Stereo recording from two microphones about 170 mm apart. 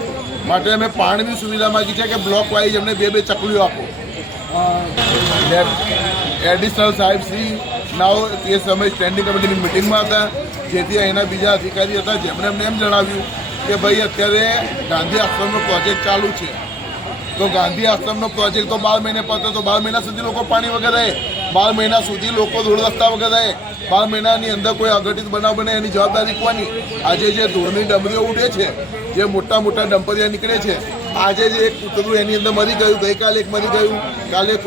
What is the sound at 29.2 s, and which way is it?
A man's voice, 10° left (ahead or behind).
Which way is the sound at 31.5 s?
40° left (ahead or behind).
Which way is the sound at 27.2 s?
40° left (ahead or behind).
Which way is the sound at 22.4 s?
30° left (ahead or behind).